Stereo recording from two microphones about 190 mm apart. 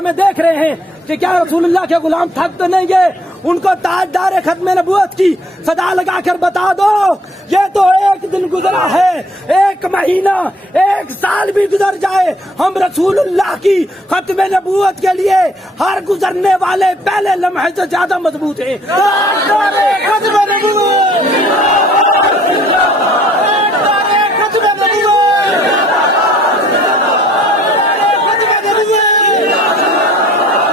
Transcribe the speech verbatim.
में देख रहे हैं कि क्या रसूलुल्लाह के गुलाम थक तो नहीं गए। उनको ताजदार खत्मे नबूवत की सदा लगाकर बता दो, ये तो एक दिन गुजरा है, एक महीना, एक साल भी गुजर जाए, हम रसूलुल्लाह की खत्मे नबूवत के लिए हर गुजरने वाले पहले लम्हे से ज्यादा मजबूत है।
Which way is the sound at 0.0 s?
10° left (ahead or behind).